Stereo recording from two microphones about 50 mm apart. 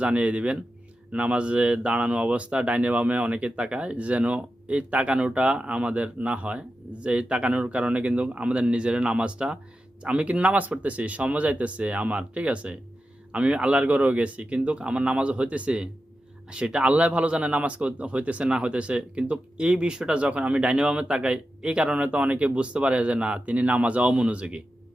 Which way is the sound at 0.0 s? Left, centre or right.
Right.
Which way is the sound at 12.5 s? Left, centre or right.
Right.